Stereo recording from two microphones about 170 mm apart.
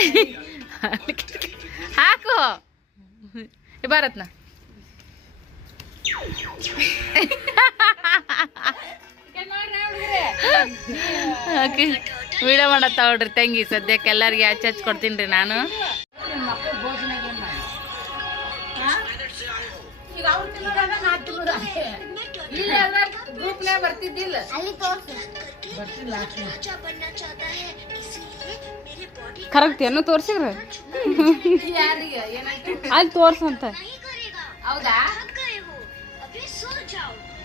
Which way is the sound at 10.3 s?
5° left (ahead or behind).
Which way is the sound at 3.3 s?
20° right (ahead or behind).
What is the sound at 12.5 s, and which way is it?
Speech, 5° left (ahead or behind).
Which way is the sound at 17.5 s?
10° right (ahead or behind).